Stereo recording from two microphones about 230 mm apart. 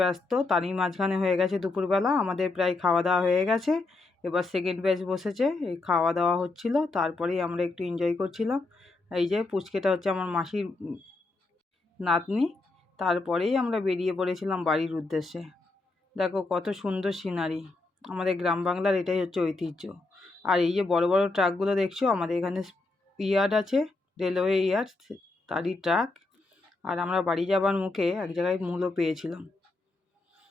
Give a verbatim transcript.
ব্যস্ত, তারই মাঝখানে হয়ে গেছে দুপুরবেলা, আমাদের প্রায় খাওয়া দাওয়া হয়ে গেছে। এবার সেকেন্ড ব্যাচ বসেছে, এই খাওয়া দাওয়া হচ্ছিল, তারপরেই আমরা একটু এনজয় করছিলাম। এই যে পুচকেটা হচ্ছে আমার মাসির নাতনি। তারপরেই আমরা বেরিয়ে পড়েছিলাম বাড়ির উদ্দেশ্যে। দেখো কত সুন্দর সিনারি, আমাদের গ্রাম বাংলার এটাই হচ্ছে ঐতিহ্য। আর এই যে বড় বড় ট্রাকগুলো দেখছো, আমাদের এখানে ইয়ার্ড আছে, রেলওয়ে ইয়ার্ড, তারই ট্রাক। আর আমরা বাড়ি যাবার মুখে এক জায়গায় মূলো পেয়েছিলাম,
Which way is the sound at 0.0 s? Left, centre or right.
Centre.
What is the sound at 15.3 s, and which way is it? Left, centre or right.
Speech, centre.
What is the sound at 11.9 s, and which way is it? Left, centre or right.
Speech, centre.